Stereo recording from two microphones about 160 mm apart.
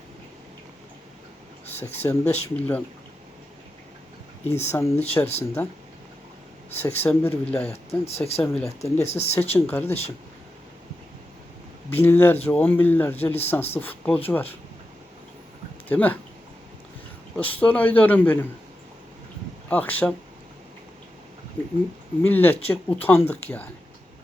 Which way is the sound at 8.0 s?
40° left (ahead or behind).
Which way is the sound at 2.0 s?
20° left (ahead or behind).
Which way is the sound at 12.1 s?
10° left (ahead or behind).